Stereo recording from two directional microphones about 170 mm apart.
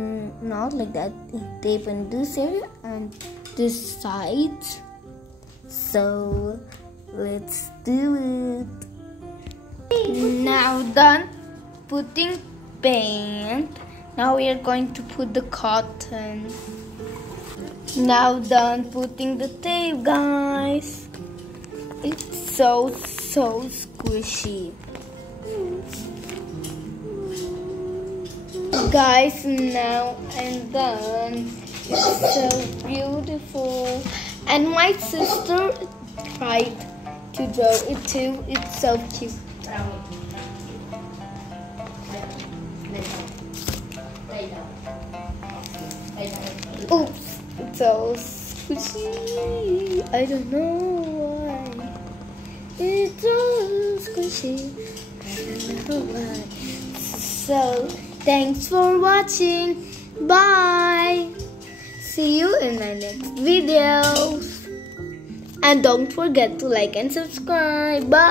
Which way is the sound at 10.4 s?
20° left (ahead or behind).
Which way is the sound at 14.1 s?
5° left (ahead or behind).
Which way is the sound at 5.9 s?
25° left (ahead or behind).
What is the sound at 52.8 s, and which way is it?
A child's voice, 15° right (ahead or behind).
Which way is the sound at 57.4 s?
Centre (ahead or behind).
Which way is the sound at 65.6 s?
10° right (ahead or behind).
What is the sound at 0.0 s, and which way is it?
Speech, 15° left (ahead or behind).